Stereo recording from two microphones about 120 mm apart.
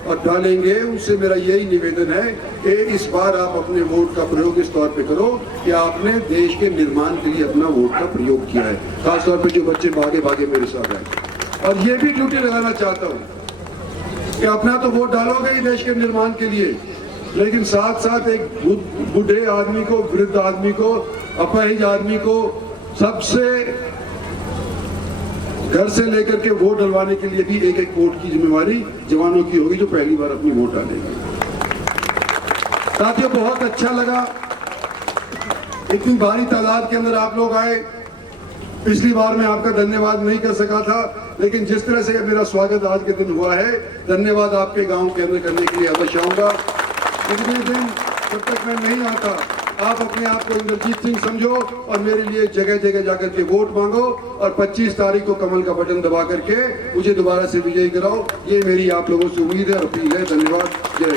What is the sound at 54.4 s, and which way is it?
A man's voice, 45° right (ahead or behind).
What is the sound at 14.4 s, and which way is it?
A man's voice, 45° right (ahead or behind).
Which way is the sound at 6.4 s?
45° right (ahead or behind).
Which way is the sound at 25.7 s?
45° right (ahead or behind).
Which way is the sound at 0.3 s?
45° right (ahead or behind).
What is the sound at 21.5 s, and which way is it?
A man's voice, 45° right (ahead or behind).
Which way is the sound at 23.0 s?
45° right (ahead or behind).